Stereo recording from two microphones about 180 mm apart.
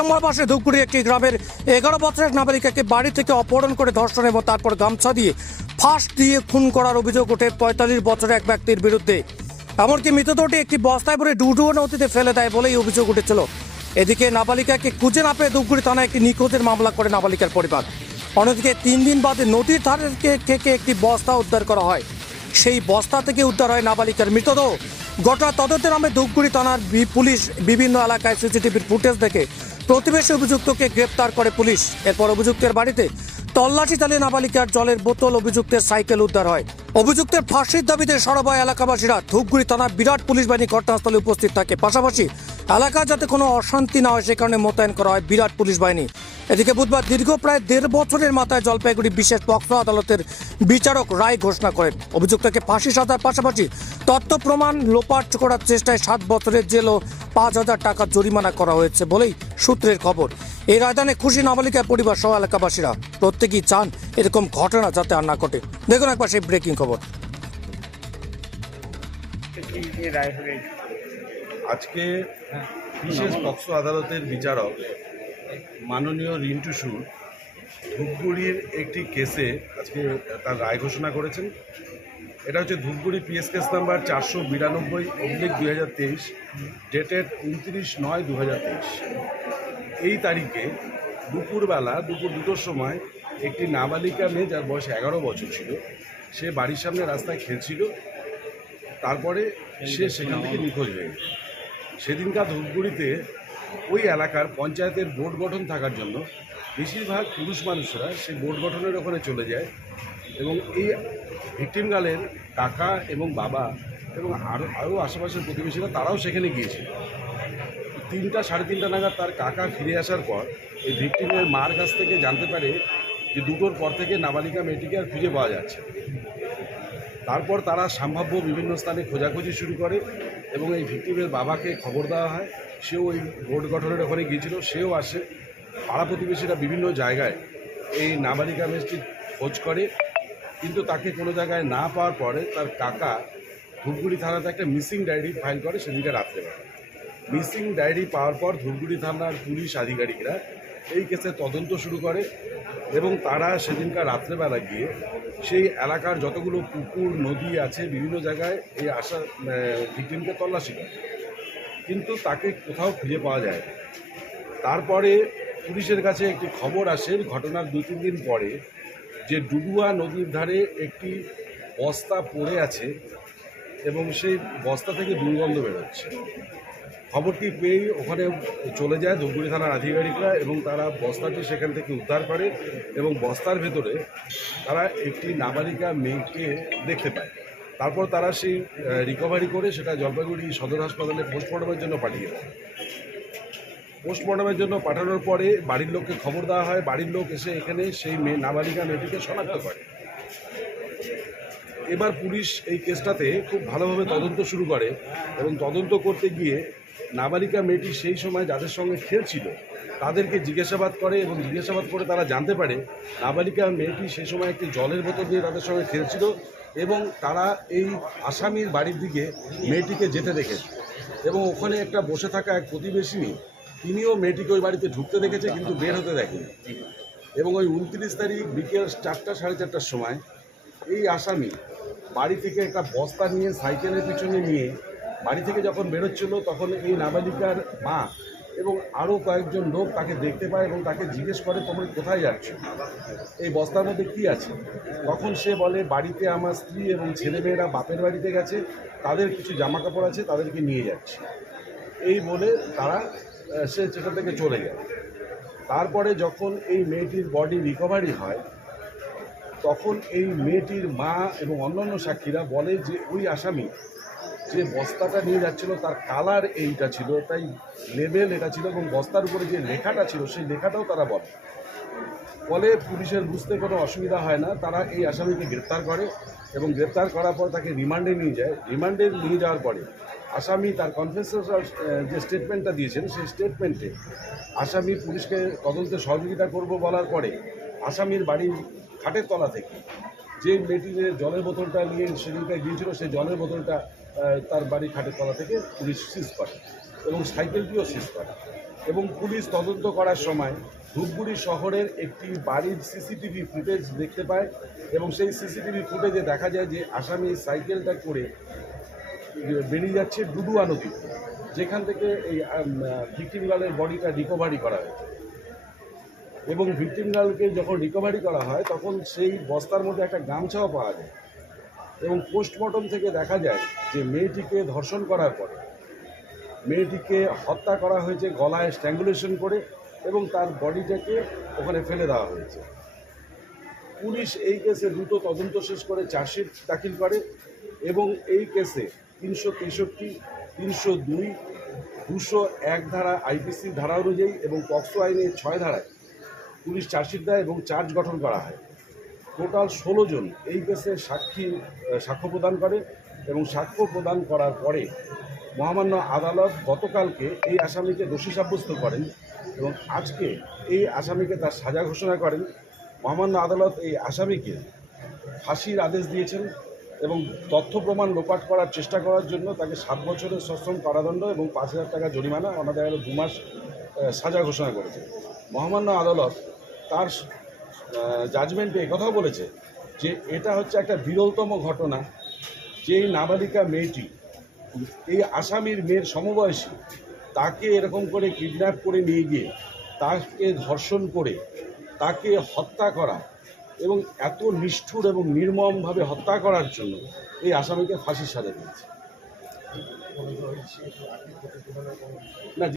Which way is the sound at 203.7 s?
25° right (ahead or behind).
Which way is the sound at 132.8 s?
30° right (ahead or behind).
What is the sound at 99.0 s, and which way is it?
A man's voice, 20° right (ahead or behind).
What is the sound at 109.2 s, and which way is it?
A man's voice, 20° right (ahead or behind).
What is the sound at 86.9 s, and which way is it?
Speech, 15° right (ahead or behind).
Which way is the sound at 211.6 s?
10° right (ahead or behind).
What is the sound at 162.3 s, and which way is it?
A man's voice, 20° right (ahead or behind).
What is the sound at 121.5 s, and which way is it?
A man's voice, 25° right (ahead or behind).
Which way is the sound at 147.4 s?
20° right (ahead or behind).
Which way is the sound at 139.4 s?
30° right (ahead or behind).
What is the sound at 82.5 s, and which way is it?
A man's voice, 20° right (ahead or behind).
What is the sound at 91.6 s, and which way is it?
A man's voice, 20° right (ahead or behind).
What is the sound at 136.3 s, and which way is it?
A man's voice, 30° right (ahead or behind).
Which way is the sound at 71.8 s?
25° right (ahead or behind).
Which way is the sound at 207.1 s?
20° right (ahead or behind).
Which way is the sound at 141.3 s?
25° right (ahead or behind).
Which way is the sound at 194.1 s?
25° right (ahead or behind).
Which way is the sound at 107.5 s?
30° right (ahead or behind).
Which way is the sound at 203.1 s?
10° right (ahead or behind).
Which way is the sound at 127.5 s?
25° right (ahead or behind).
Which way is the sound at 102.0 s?
25° right (ahead or behind).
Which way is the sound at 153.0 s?
25° right (ahead or behind).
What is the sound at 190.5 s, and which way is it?
A man's voice, 30° right (ahead or behind).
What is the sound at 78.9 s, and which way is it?
A man's voice, 20° right (ahead or behind).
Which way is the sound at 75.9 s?
25° right (ahead or behind).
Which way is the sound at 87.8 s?
25° right (ahead or behind).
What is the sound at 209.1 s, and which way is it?
Speech, 15° right (ahead or behind).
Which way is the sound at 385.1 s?
20° right (ahead or behind).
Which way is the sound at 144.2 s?
25° right (ahead or behind).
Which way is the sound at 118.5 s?
25° right (ahead or behind).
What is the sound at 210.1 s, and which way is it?
A man's voice, 30° right (ahead or behind).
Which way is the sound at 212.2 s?
25° right (ahead or behind).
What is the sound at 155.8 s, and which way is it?
A man's voice, 15° right (ahead or behind).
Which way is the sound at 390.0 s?
20° right (ahead or behind).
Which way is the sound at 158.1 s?
25° right (ahead or behind).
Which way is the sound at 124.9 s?
25° right (ahead or behind).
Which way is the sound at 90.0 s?
20° right (ahead or behind).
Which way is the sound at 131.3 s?
25° right (ahead or behind).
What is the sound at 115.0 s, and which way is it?
A man's voice, 30° right (ahead or behind).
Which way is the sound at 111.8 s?
20° right (ahead or behind).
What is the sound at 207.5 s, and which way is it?
A man's voice, 35° right (ahead or behind).